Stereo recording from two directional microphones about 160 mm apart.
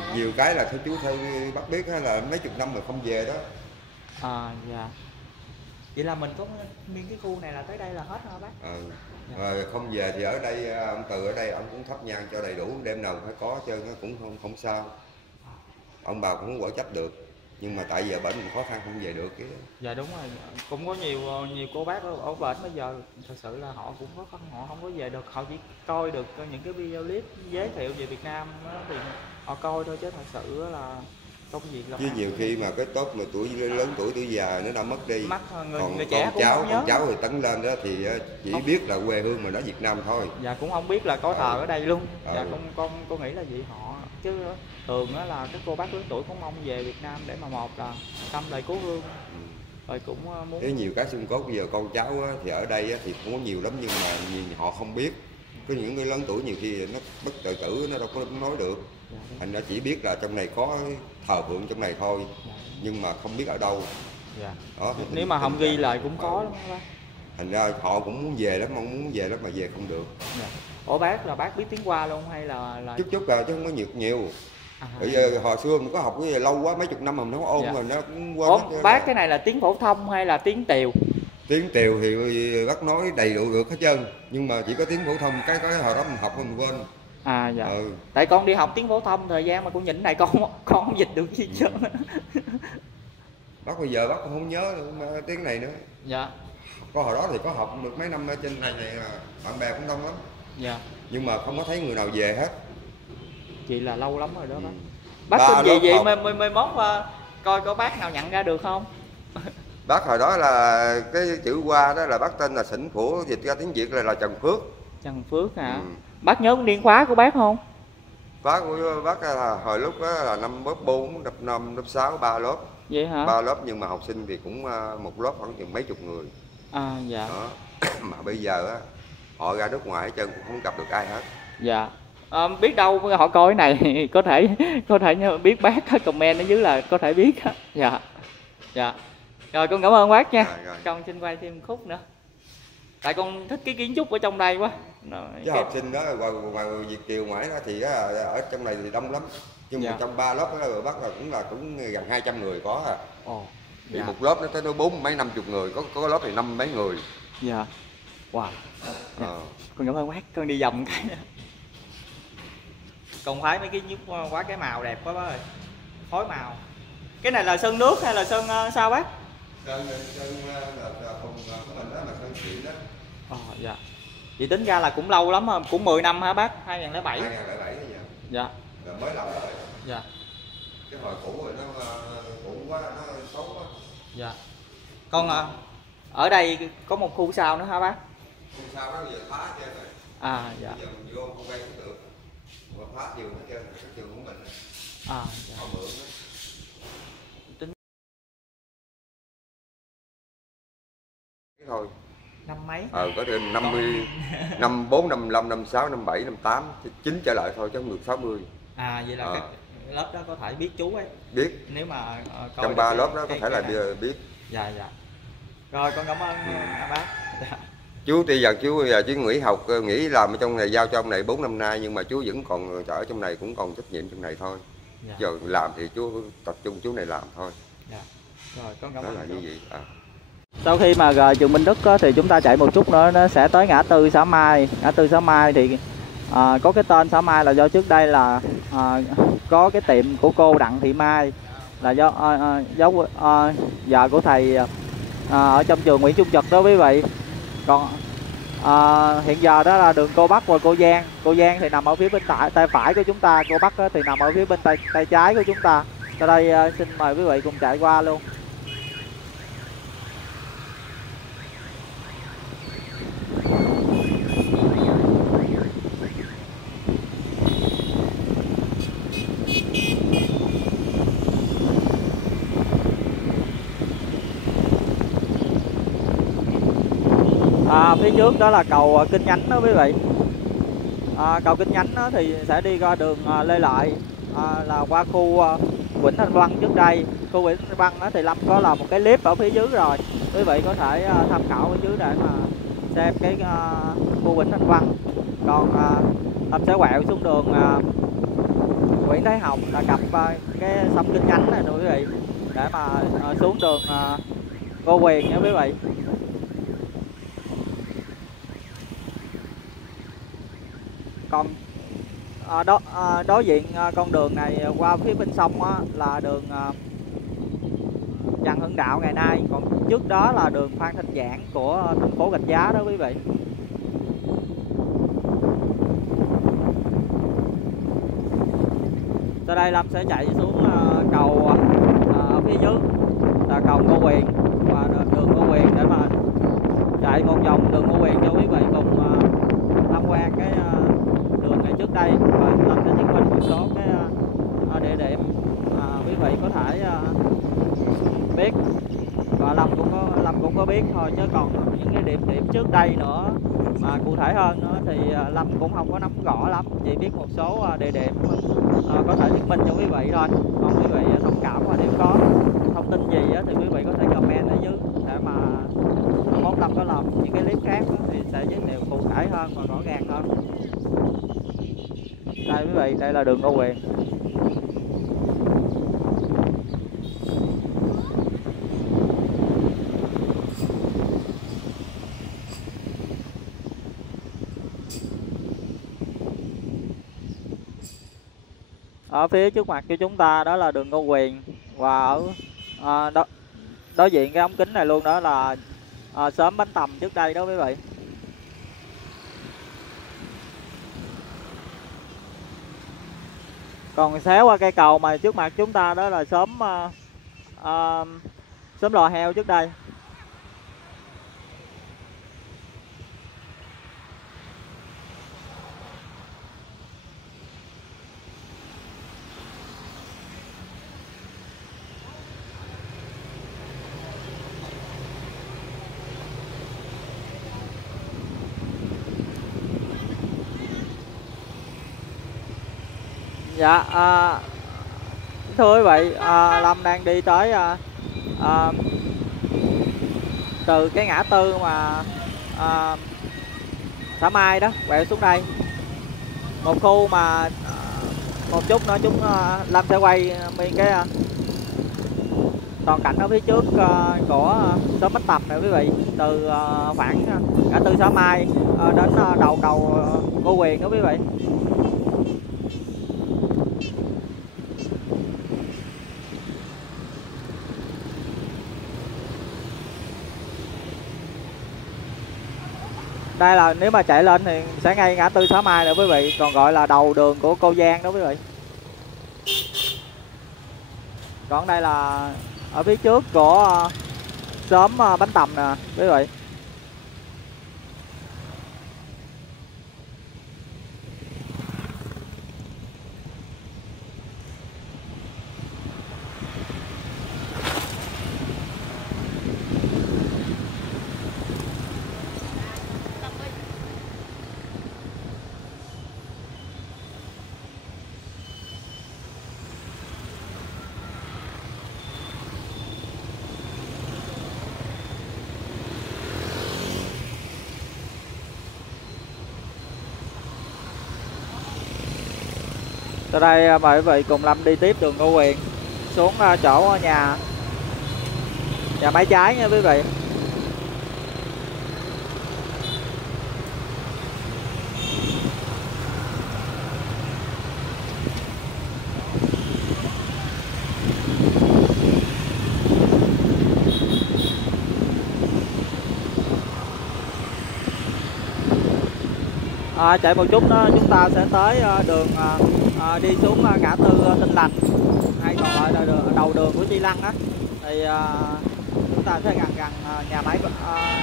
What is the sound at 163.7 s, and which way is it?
A woman's voice, 10° right (ahead or behind).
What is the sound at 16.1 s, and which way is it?
Speech, 55° right (ahead or behind).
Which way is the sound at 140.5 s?
15° right (ahead or behind).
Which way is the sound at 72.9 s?
60° right (ahead or behind).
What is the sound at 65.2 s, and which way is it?
Speech, centre (ahead or behind).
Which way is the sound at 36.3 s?
60° right (ahead or behind).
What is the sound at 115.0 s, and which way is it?
A man's voice, 5° left (ahead or behind).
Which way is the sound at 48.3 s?
5° left (ahead or behind).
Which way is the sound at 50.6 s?
55° right (ahead or behind).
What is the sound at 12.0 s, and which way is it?
Speech, 70° right (ahead or behind).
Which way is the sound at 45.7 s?
Centre (ahead or behind).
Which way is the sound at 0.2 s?
65° right (ahead or behind).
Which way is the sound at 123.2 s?
15° right (ahead or behind).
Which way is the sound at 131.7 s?
5° left (ahead or behind).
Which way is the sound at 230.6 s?
15° left (ahead or behind).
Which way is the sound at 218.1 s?
5° right (ahead or behind).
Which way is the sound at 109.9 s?
25° right (ahead or behind).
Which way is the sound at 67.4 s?
55° right (ahead or behind).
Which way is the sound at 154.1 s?
30° right (ahead or behind).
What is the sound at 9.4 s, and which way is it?
Speech, 65° right (ahead or behind).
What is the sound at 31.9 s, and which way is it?
A man's voice, 55° right (ahead or behind).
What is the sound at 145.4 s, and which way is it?
A man's voice, 55° right (ahead or behind).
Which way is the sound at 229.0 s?
5° left (ahead or behind).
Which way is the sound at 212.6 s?
15° left (ahead or behind).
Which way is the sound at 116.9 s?
10° right (ahead or behind).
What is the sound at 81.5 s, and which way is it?
A man's voice, 60° right (ahead or behind).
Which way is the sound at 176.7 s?
10° right (ahead or behind).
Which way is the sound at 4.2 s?
10° left (ahead or behind).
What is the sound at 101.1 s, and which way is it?
A man's voice, 65° right (ahead or behind).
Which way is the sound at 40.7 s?
5° left (ahead or behind).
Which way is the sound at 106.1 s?
10° left (ahead or behind).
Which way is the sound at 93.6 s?
65° right (ahead or behind).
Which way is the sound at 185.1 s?
5° left (ahead or behind).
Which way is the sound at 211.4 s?
15° left (ahead or behind).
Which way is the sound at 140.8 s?
Centre (ahead or behind).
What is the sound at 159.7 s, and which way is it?
A man's voice, centre (ahead or behind).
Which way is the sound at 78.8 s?
10° left (ahead or behind).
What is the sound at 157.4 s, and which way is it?
A man's voice, 5° left (ahead or behind).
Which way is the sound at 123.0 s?
5° left (ahead or behind).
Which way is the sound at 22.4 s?
10° left (ahead or behind).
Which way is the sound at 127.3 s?
15° right (ahead or behind).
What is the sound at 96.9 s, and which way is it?
A man's voice, 70° right (ahead or behind).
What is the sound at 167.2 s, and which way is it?
A woman's voice, 5° right (ahead or behind).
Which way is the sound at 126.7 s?
Centre (ahead or behind).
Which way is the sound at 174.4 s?
15° left (ahead or behind).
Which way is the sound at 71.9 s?
5° left (ahead or behind).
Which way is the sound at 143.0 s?
10° right (ahead or behind).